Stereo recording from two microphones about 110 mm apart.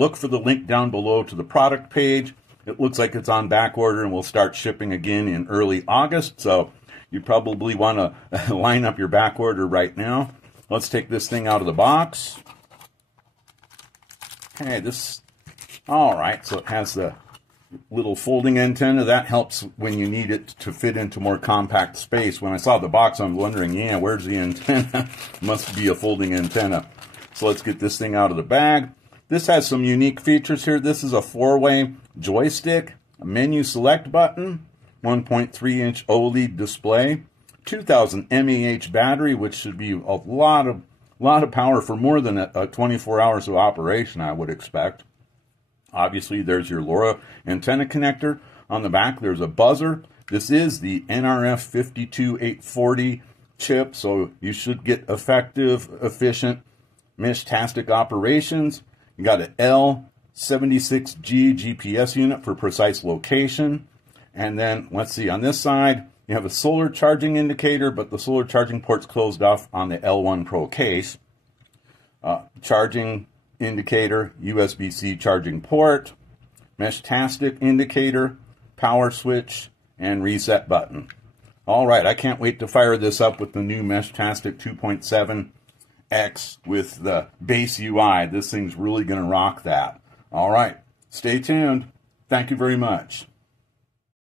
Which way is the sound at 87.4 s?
25° left (ahead or behind).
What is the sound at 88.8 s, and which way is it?
Speech, 35° left (ahead or behind).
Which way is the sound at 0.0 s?
25° left (ahead or behind).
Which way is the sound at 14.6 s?
30° left (ahead or behind).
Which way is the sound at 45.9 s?
35° left (ahead or behind).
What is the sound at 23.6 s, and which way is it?
Speech, 40° left (ahead or behind).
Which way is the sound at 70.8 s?
30° left (ahead or behind).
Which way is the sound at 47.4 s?
25° left (ahead or behind).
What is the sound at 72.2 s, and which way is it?
Speech, 35° left (ahead or behind).